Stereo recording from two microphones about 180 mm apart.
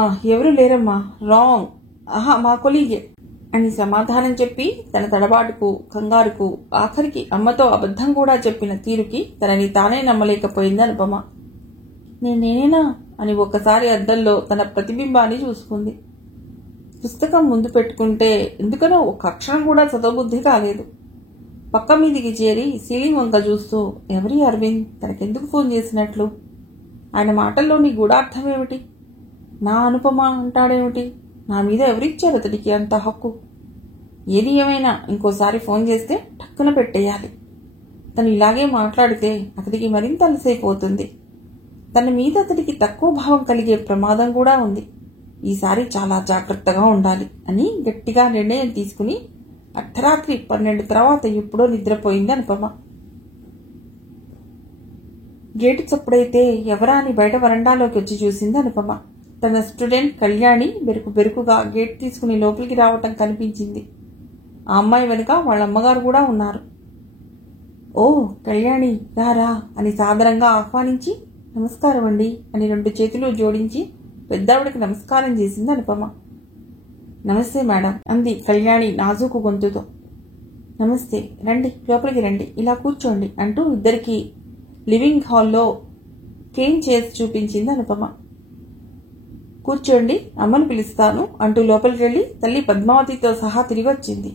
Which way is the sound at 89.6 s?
35° left (ahead or behind).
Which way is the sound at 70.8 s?
35° left (ahead or behind).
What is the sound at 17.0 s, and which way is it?
A woman's voice, 35° left (ahead or behind).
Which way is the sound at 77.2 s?
35° left (ahead or behind).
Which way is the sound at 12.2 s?
35° left (ahead or behind).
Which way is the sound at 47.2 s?
35° left (ahead or behind).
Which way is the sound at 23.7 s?
35° left (ahead or behind).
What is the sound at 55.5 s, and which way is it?
Speech, 35° left (ahead or behind).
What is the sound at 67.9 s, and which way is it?
Speech, 35° left (ahead or behind).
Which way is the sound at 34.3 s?
35° left (ahead or behind).